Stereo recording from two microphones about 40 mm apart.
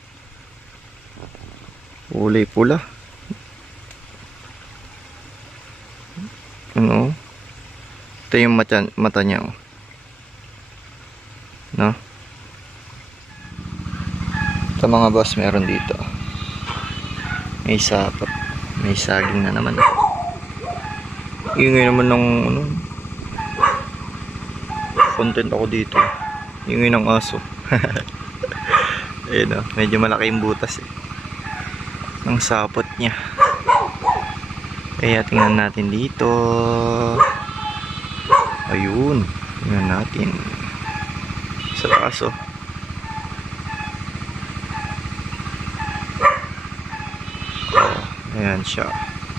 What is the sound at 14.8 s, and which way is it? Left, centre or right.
Speech, centre.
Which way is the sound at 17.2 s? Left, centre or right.
Centre.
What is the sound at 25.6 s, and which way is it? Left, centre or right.
Speech, centre.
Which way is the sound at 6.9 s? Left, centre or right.
Centre.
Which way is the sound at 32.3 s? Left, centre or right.
Centre.